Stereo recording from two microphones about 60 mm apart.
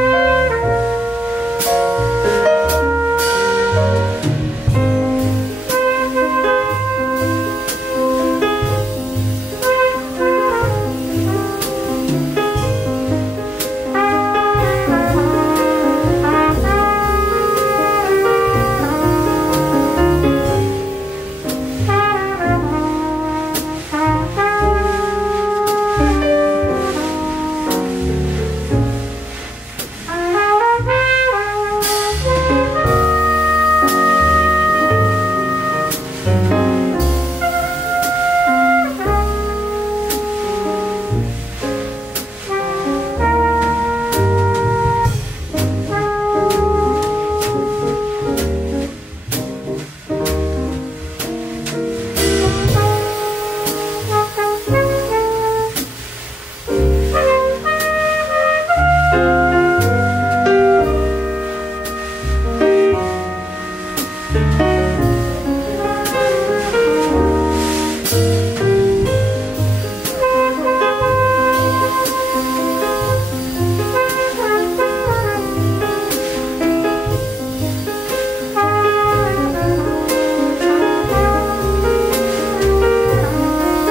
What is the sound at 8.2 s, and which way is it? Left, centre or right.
Music, centre.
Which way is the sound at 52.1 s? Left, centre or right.
Right.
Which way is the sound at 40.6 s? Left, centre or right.
Centre.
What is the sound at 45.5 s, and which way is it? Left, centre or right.
Jazz, right.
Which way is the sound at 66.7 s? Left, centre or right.
Centre.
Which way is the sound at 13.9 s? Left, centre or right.
Centre.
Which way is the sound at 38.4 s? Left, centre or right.
Right.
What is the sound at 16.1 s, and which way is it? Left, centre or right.
Brass instrument, centre.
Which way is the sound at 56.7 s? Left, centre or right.
Centre.